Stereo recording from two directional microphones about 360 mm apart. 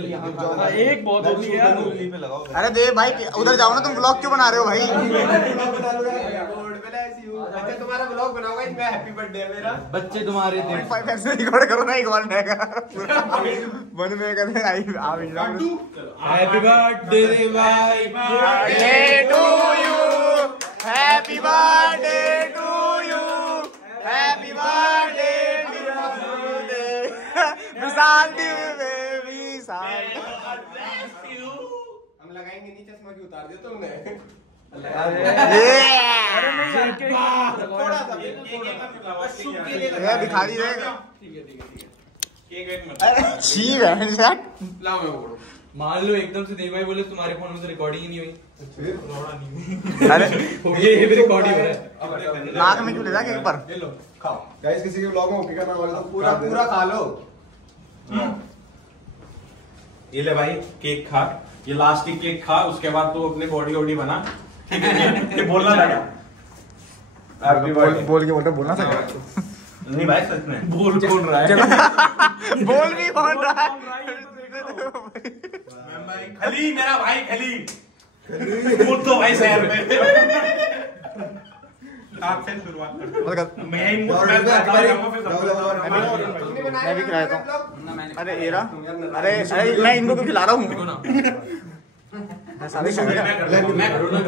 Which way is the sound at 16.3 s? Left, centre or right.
Right.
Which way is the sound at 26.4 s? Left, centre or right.
Centre.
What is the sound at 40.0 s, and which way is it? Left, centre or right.
A woman's voice, centre.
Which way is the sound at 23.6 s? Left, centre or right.
Centre.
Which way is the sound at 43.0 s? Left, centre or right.
Centre.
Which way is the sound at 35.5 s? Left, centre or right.
Centre.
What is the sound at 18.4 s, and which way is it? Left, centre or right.
Chant, centre.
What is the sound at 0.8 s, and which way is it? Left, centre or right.
A man's voice, left.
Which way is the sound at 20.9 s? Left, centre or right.
Centre.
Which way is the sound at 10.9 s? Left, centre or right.
Centre.